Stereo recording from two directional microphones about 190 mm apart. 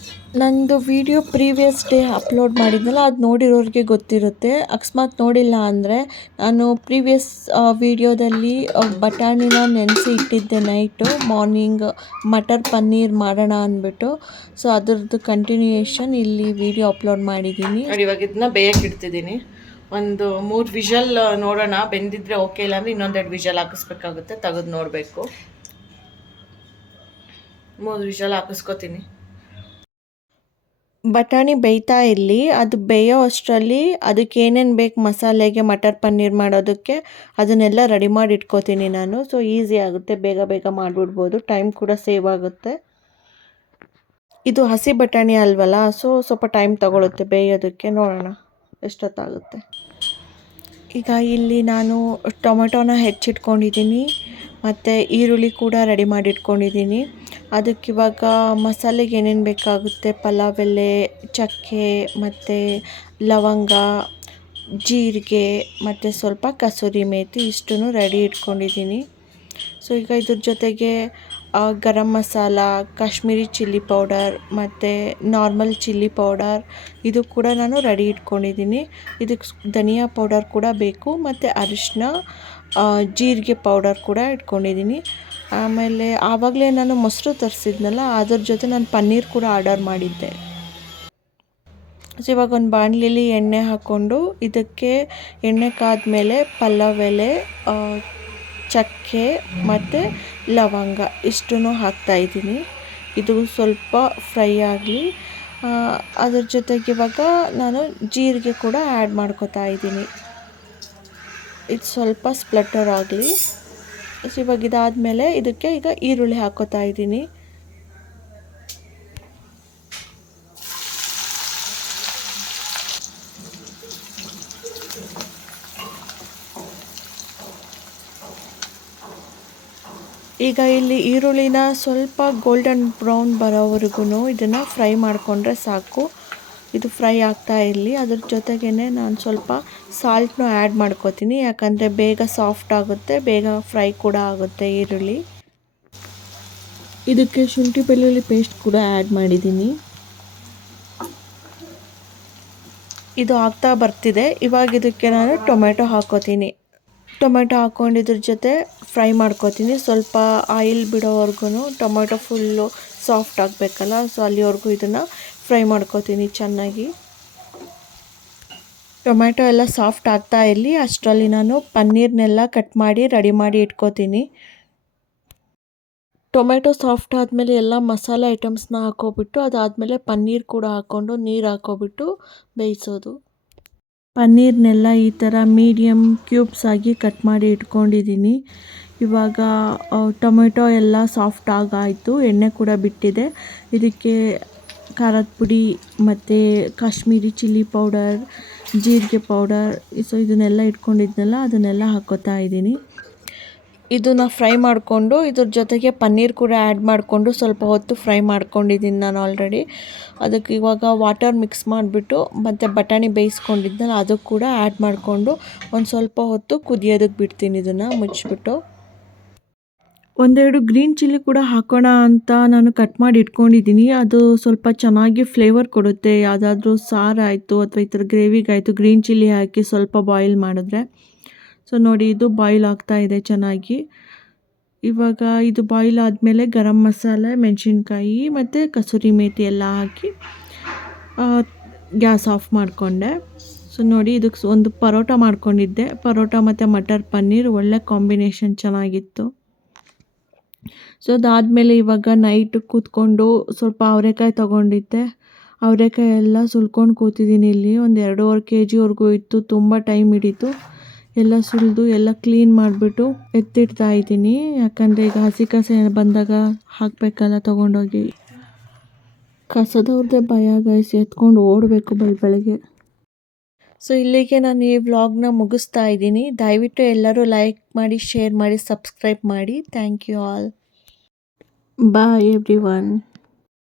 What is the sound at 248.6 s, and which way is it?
Speech, 30° left (ahead or behind).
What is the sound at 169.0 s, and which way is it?
A woman's voice, 50° left (ahead or behind).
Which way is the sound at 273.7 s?
45° left (ahead or behind).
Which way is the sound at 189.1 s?
25° left (ahead or behind).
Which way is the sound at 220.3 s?
65° left (ahead or behind).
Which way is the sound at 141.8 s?
40° left (ahead or behind).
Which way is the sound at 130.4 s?
40° left (ahead or behind).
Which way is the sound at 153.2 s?
40° left (ahead or behind).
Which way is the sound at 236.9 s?
65° left (ahead or behind).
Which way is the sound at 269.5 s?
35° left (ahead or behind).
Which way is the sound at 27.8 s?
10° right (ahead or behind).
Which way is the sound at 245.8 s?
50° left (ahead or behind).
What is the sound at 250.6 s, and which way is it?
Speech, 25° left (ahead or behind).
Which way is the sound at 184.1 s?
30° left (ahead or behind).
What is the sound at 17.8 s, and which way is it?
Speech, 10° right (ahead or behind).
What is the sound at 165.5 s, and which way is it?
Speech, 35° left (ahead or behind).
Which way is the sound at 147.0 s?
40° left (ahead or behind).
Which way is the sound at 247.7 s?
55° left (ahead or behind).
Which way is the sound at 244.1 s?
55° left (ahead or behind).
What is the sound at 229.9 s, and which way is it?
Speech, 40° left (ahead or behind).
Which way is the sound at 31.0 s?
40° left (ahead or behind).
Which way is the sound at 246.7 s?
35° left (ahead or behind).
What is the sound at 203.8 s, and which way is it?
Speech, 25° left (ahead or behind).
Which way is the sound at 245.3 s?
40° left (ahead or behind).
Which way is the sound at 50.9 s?
35° left (ahead or behind).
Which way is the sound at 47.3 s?
35° left (ahead or behind).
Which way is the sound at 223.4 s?
70° left (ahead or behind).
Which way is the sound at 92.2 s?
30° left (ahead or behind).